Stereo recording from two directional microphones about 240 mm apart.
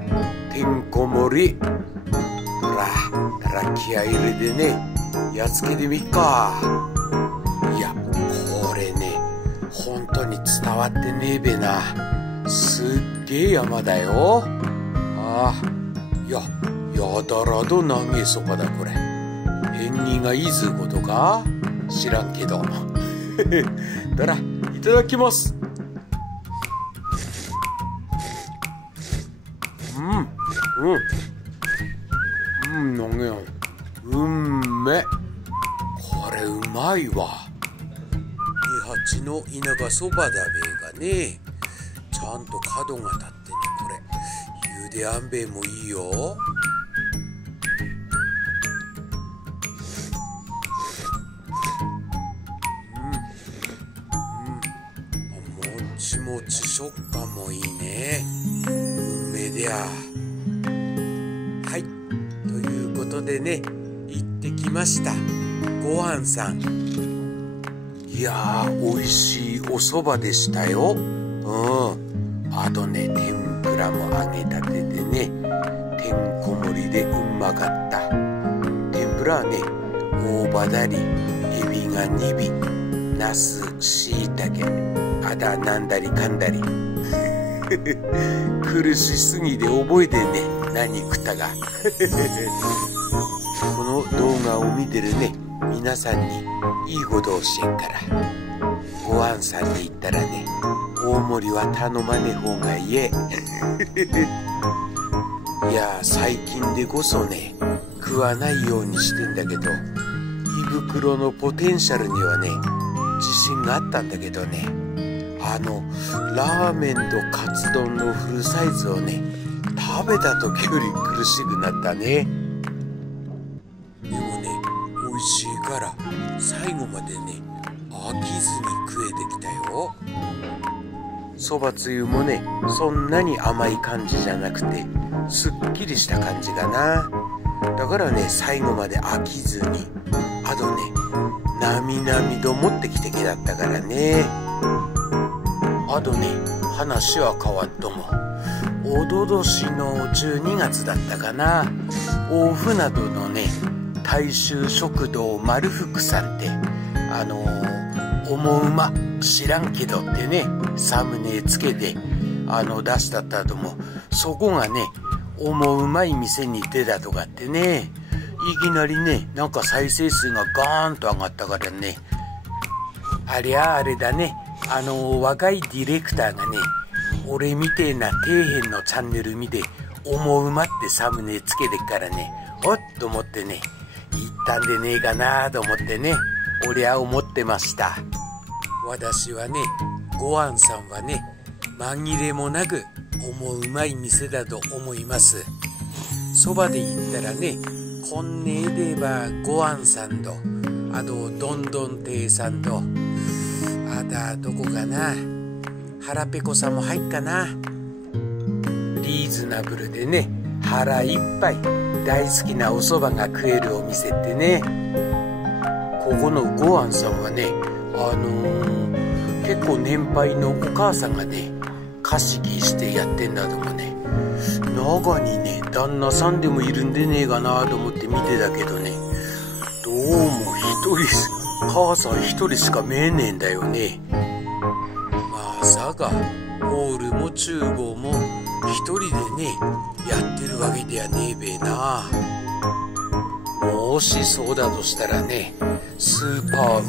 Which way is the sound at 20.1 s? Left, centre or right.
Centre.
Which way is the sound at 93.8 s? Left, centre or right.
Centre.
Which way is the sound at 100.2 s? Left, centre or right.
Centre.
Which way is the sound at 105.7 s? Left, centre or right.
Centre.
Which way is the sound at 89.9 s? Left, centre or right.
Centre.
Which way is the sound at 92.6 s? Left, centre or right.
Centre.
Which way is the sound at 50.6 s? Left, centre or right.
Centre.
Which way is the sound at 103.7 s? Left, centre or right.
Centre.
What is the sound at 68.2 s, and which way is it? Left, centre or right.
Speech, centre.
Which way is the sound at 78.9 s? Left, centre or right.
Centre.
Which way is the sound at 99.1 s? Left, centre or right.
Centre.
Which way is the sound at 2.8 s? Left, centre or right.
Centre.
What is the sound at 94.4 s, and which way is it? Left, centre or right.
Speech, centre.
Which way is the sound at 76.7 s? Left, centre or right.
Centre.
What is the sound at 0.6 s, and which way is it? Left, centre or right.
Music, centre.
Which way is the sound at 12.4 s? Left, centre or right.
Centre.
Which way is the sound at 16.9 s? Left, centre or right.
Centre.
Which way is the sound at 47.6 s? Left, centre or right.
Centre.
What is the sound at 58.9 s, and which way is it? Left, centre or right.
Music, centre.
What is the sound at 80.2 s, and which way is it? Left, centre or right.
Speech, centre.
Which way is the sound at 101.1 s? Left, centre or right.
Centre.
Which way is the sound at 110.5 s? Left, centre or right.
Centre.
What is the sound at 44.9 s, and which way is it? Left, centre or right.
Speech, centre.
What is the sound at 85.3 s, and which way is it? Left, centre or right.
Speech, centre.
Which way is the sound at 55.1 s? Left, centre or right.
Centre.